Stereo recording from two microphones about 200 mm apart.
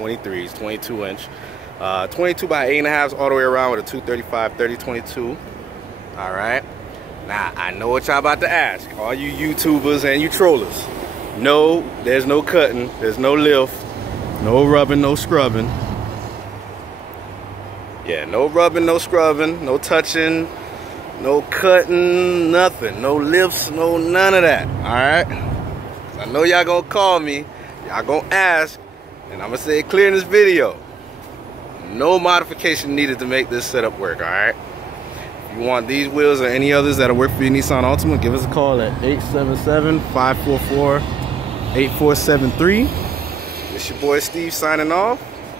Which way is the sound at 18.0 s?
5° right (ahead or behind).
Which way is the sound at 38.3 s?
20° right (ahead or behind).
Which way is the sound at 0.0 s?
Centre (ahead or behind).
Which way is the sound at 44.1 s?
Centre (ahead or behind).